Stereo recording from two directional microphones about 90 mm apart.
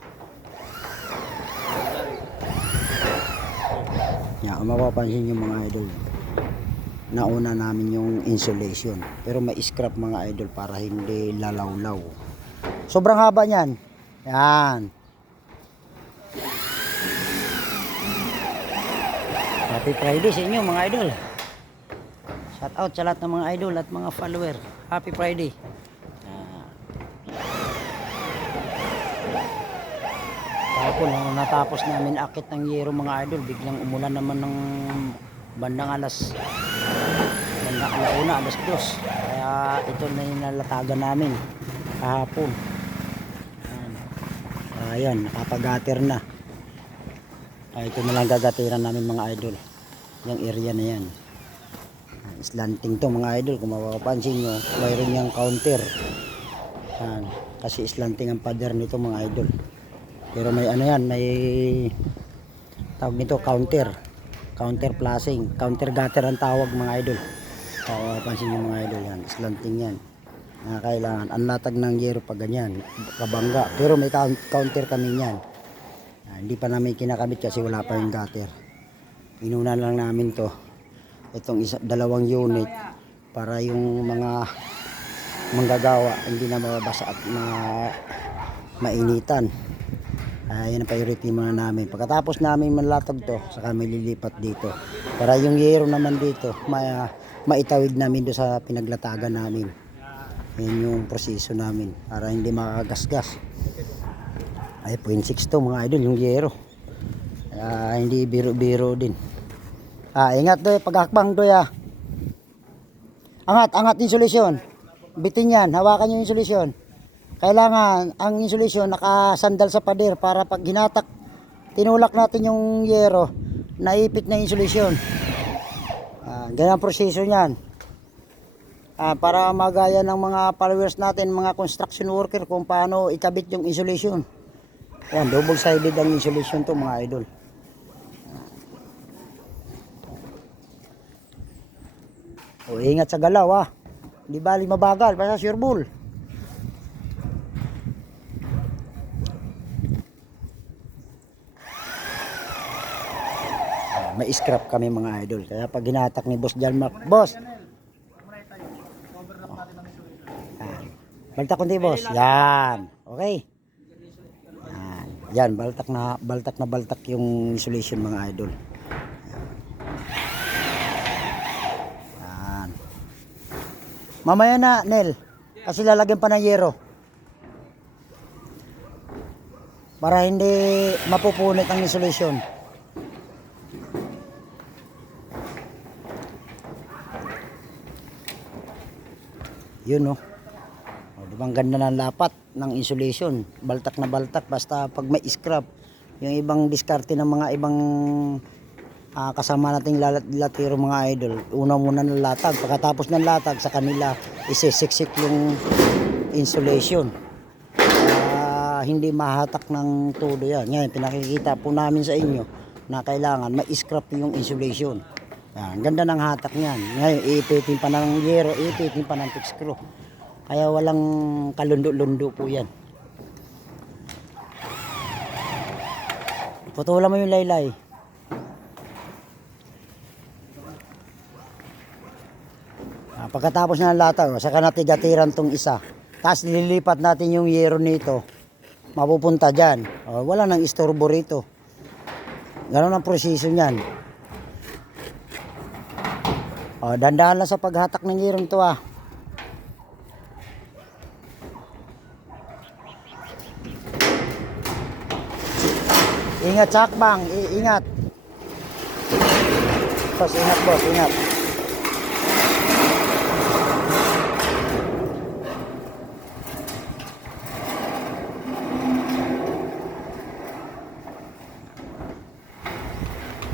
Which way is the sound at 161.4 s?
35° left (ahead or behind).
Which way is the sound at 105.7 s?
65° left (ahead or behind).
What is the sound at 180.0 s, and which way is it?
A man's voice, 30° left (ahead or behind).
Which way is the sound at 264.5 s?
Centre (ahead or behind).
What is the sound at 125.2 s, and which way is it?
Vehicle, 30° left (ahead or behind).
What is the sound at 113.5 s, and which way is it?
Speech, 45° left (ahead or behind).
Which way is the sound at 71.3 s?
45° left (ahead or behind).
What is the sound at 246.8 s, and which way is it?
Speech, 50° left (ahead or behind).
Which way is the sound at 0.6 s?
35° left (ahead or behind).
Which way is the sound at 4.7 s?
35° left (ahead or behind).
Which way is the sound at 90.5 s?
40° left (ahead or behind).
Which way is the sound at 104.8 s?
40° left (ahead or behind).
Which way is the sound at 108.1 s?
70° left (ahead or behind).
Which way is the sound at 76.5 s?
60° left (ahead or behind).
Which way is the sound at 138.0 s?
20° left (ahead or behind).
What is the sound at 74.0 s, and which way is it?
Speech, 45° left (ahead or behind).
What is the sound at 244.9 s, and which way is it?
Wood, 20° left (ahead or behind).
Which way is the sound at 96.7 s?
35° left (ahead or behind).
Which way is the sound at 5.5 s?
75° left (ahead or behind).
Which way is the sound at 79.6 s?
20° left (ahead or behind).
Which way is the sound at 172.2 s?
30° left (ahead or behind).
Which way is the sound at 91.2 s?
40° left (ahead or behind).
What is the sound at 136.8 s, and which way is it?
Speech, 25° left (ahead or behind).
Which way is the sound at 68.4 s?
20° left (ahead or behind).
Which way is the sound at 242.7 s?
40° left (ahead or behind).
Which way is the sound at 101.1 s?
35° left (ahead or behind).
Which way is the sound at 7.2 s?
50° left (ahead or behind).